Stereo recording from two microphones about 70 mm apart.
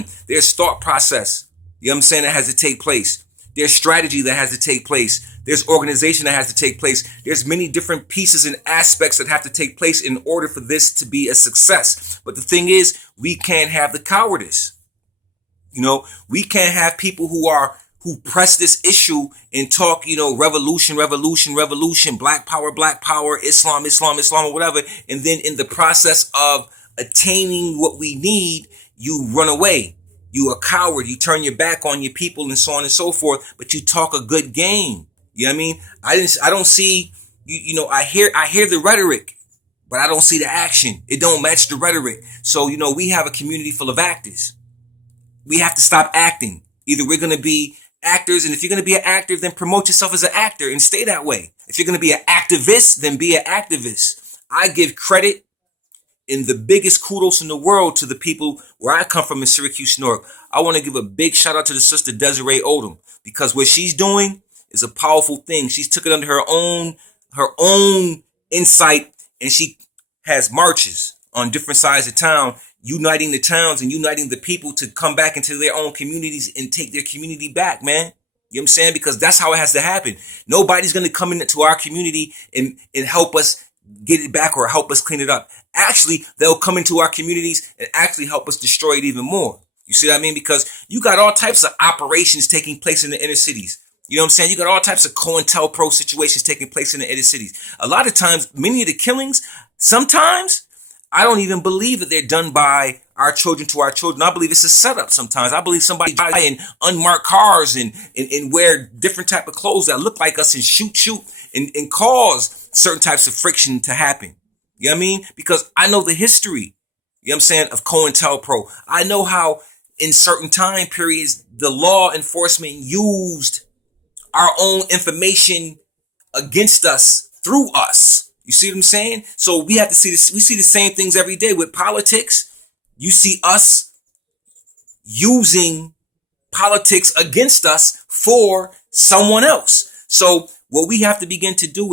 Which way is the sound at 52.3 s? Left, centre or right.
Right.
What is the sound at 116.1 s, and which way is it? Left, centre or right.
Speech, right.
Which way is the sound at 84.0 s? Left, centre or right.
Right.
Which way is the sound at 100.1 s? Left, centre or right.
Right.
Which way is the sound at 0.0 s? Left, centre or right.
Right.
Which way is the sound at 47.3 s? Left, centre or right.
Right.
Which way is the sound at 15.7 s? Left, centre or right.
Right.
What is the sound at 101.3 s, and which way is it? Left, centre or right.
Speech, right.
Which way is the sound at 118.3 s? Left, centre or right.
Right.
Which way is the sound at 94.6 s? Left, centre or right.
Right.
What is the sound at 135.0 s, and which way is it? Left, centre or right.
Speech, right.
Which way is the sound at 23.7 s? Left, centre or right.
Right.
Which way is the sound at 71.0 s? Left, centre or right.
Right.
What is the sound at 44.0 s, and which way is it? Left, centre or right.
A man's voice, right.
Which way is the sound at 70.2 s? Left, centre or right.
Right.